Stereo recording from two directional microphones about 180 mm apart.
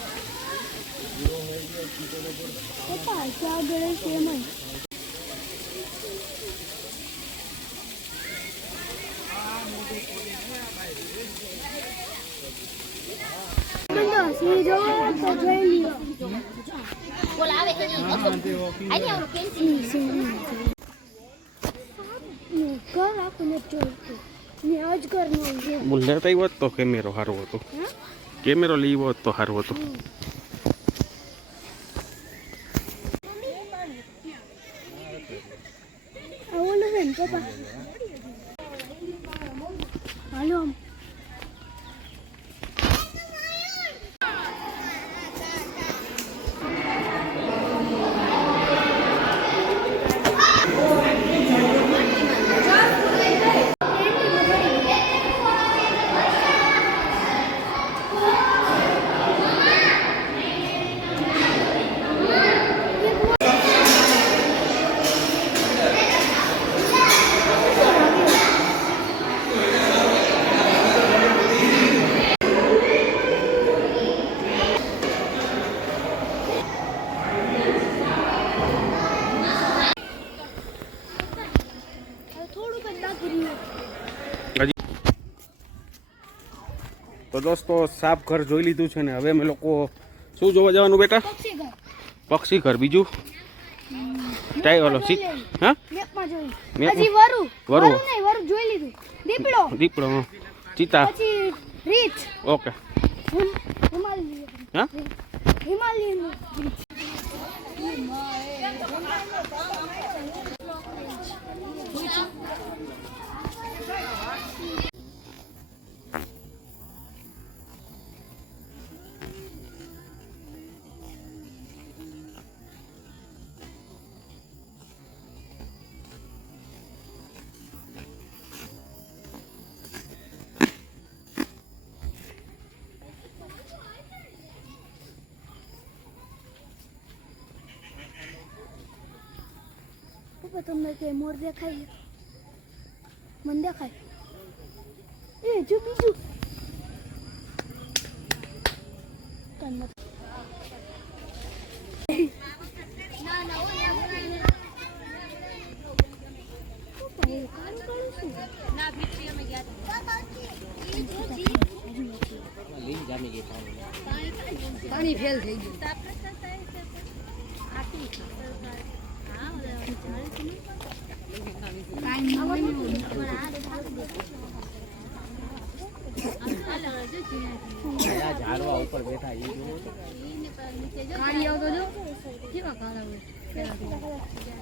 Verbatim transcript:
Bullet આવ્યો તો કેમેરો સારો હતો, કેમેરો લીવો તો સારો હતો. તો દોસ્તો સાપ ઘર જોઈ લીધું છે ને, હવે અમે લોકો શું જોવા જવાનું બેટા? પક્ષી ઘર. બીજું ટાઈ ઓલો સીટ હા હજી વરુ વરુ નહીં વરુ જોઈ લીધું. દીપડો દીપડો ચીતા પછી રીચ. ઓકે હિમાલય હા હિમાલય તમને કે મોર દેખાય? મને દેખાય. એ જો બીજું પાણી ફેલ થઈ ગયું. ઝાડવા ઉપર બેઠા એ જો કાળી આવતો જો કેવા કાળા હોય.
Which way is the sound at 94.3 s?
10° left (ahead or behind).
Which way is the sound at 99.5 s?
5° left (ahead or behind).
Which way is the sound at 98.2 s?
10° left (ahead or behind).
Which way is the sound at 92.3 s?
10° left (ahead or behind).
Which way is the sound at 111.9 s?
45° left (ahead or behind).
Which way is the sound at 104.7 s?
Centre (ahead or behind).